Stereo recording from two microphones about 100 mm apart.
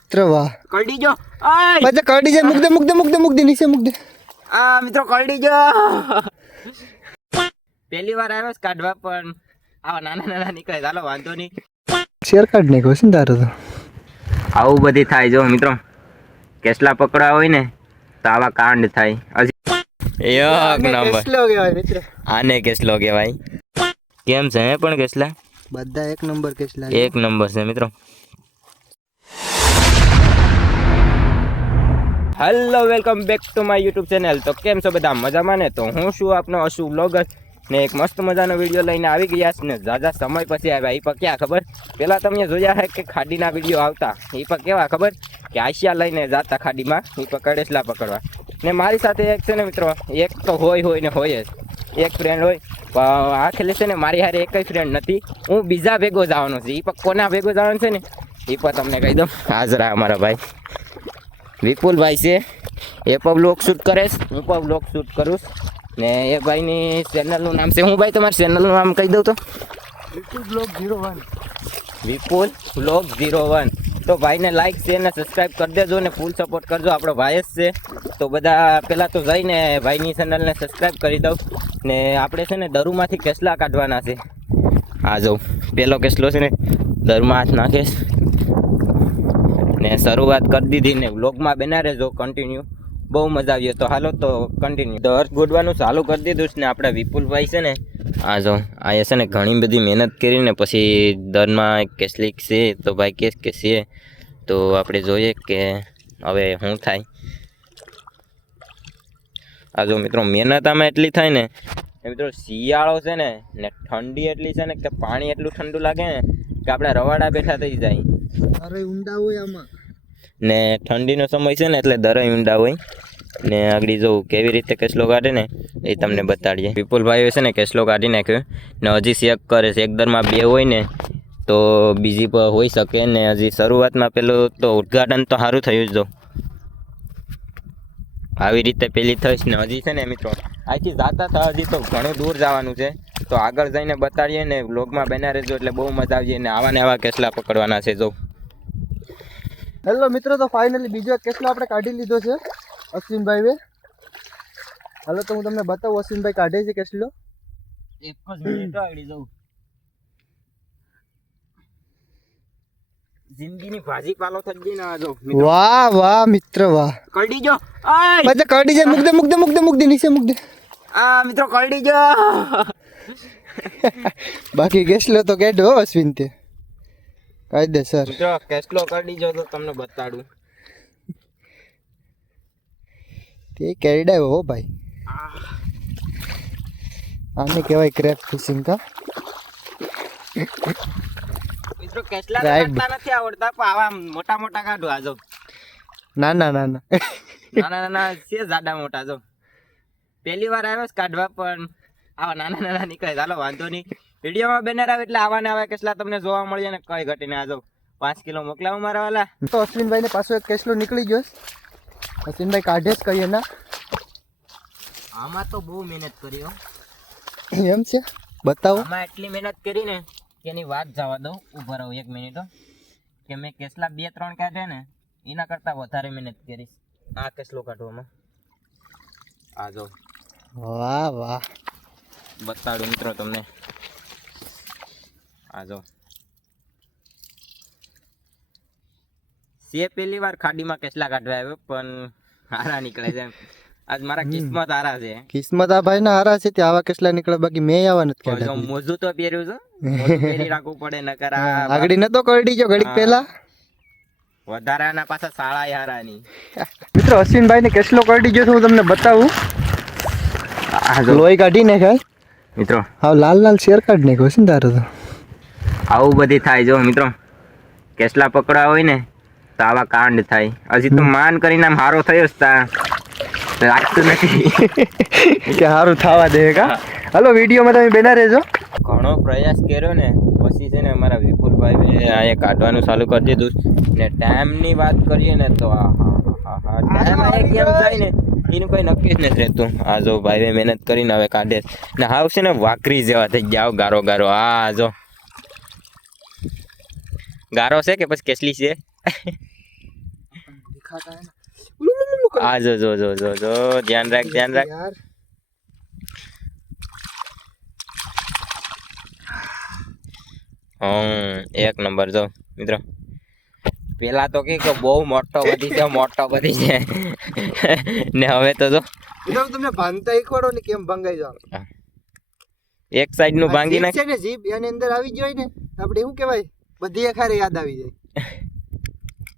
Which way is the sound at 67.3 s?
35° left (ahead or behind).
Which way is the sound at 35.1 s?
45° left (ahead or behind).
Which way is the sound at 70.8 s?
15° left (ahead or behind).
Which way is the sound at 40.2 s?
30° left (ahead or behind).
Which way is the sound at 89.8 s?
20° right (ahead or behind).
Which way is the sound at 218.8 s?
15° left (ahead or behind).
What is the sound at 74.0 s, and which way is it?
Speech, 30° left (ahead or behind).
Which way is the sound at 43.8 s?
30° left (ahead or behind).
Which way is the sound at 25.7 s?
5° left (ahead or behind).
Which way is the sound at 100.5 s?
5° right (ahead or behind).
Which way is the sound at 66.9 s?
45° left (ahead or behind).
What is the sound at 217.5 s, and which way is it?
Speech, 85° left.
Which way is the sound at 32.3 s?
10° left (ahead or behind).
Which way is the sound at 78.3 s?
10° left (ahead or behind).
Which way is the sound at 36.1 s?
20° left (ahead or behind).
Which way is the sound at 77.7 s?
40° left (ahead or behind).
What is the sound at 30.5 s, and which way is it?
Artillery fire, centre (ahead or behind).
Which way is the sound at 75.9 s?
40° left (ahead or behind).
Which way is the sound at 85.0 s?
30° right (ahead or behind).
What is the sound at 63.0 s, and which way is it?
Speech, 35° right (ahead or behind).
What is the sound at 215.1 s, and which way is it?
Speech, 50° right (ahead or behind).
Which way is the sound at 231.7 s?
10° right (ahead or behind).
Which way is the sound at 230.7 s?
10° right (ahead or behind).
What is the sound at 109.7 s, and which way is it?
Speech, 20° right (ahead or behind).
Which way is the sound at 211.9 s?
15° left (ahead or behind).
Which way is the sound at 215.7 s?
25° right (ahead or behind).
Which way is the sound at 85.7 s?
15° right (ahead or behind).